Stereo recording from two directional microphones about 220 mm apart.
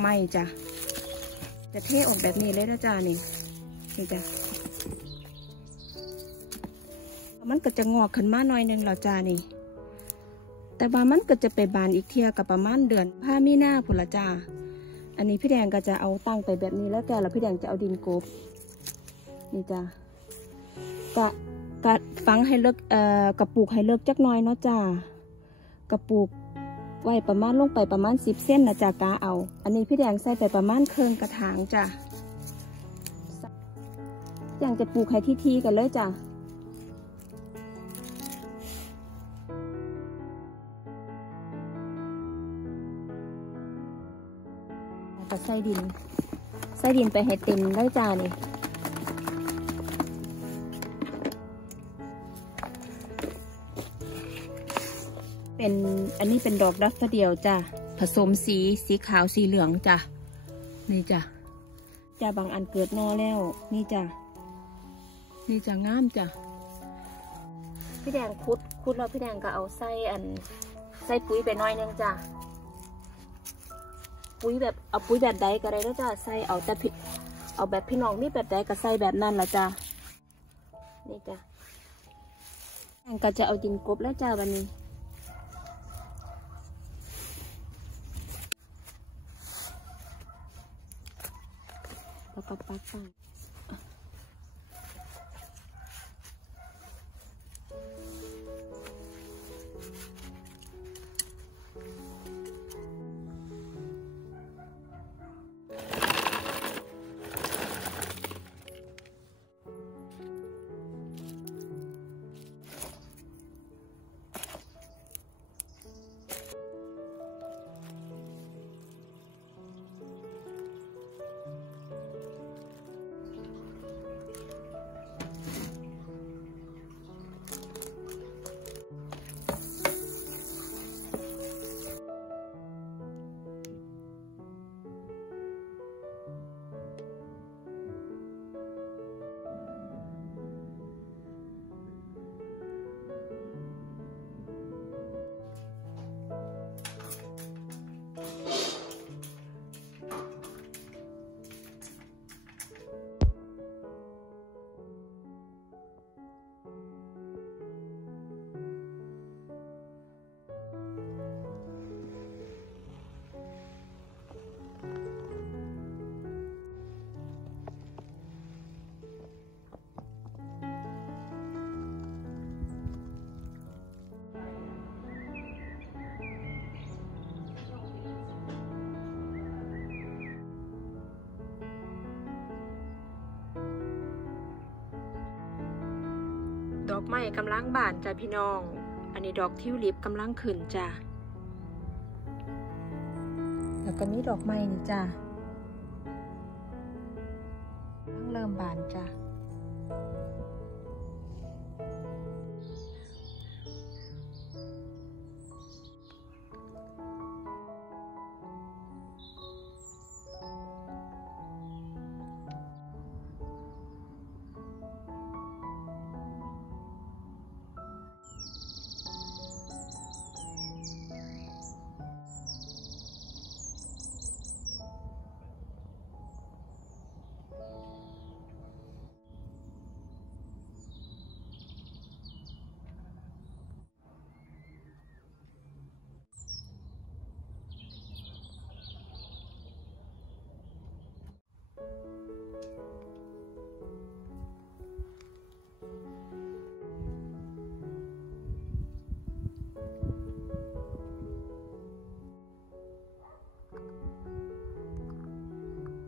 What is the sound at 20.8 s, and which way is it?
Music, 25° left (ahead or behind).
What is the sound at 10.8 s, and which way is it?
A woman's voice, 40° left (ahead or behind).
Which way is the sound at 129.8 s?
15° left (ahead or behind).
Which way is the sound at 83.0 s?
25° left (ahead or behind).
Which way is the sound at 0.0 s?
50° left (ahead or behind).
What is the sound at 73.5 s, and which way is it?
Music, centre (ahead or behind).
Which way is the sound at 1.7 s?
45° left (ahead or behind).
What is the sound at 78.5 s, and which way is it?
Speech, 10° left (ahead or behind).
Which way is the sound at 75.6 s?
Centre (ahead or behind).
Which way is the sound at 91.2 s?
10° left (ahead or behind).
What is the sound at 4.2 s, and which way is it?
Speech, 10° left (ahead or behind).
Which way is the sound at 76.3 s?
10° left (ahead or behind).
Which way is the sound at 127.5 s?
15° left (ahead or behind).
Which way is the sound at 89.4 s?
15° left (ahead or behind).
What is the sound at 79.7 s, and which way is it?
Music, centre (ahead or behind).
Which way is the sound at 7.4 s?
40° left (ahead or behind).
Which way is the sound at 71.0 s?
Centre (ahead or behind).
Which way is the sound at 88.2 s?
30° left (ahead or behind).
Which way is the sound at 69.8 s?
5° left (ahead or behind).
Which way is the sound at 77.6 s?
Centre (ahead or behind).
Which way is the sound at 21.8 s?
35° left (ahead or behind).